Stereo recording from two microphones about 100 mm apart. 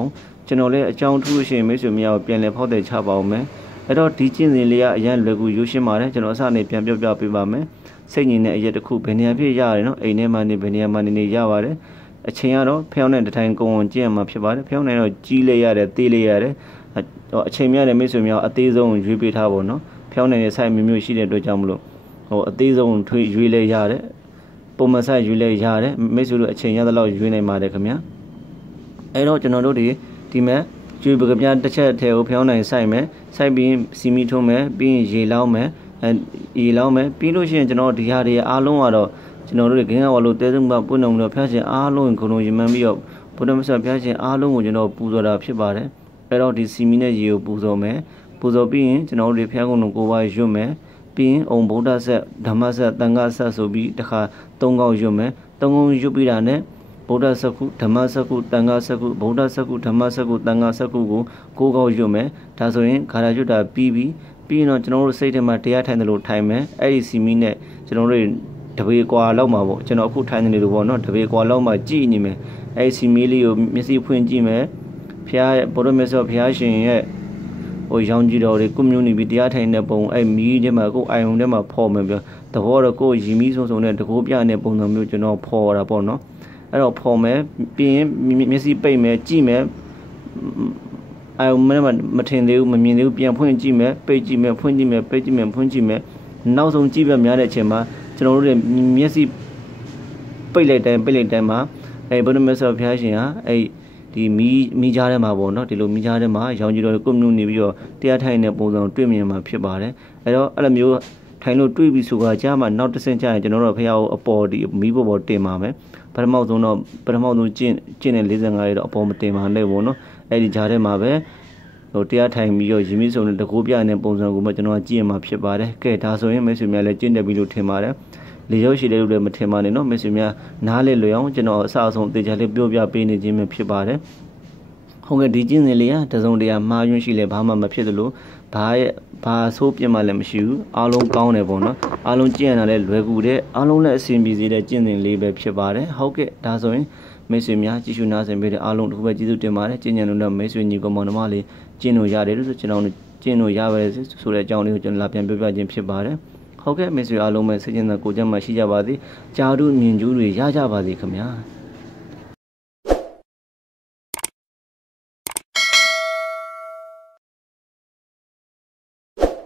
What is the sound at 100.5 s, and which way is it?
Speech, 20° right (ahead or behind).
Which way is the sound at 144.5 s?
55° right (ahead or behind).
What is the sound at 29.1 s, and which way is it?
Speech, 25° right (ahead or behind).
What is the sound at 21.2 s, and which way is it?
Speech, 25° right (ahead or behind).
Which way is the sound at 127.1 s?
30° right (ahead or behind).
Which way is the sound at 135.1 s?
25° right (ahead or behind).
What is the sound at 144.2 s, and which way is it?
Speech, 30° right (ahead or behind).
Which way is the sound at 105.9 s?
10° right (ahead or behind).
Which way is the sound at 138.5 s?
20° right (ahead or behind).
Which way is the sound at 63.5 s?
20° right (ahead or behind).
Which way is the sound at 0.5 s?
20° right (ahead or behind).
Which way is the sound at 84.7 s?
25° right (ahead or behind).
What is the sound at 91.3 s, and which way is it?
Speech, 20° right (ahead or behind).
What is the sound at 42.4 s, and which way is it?
Speech, 20° right (ahead or behind).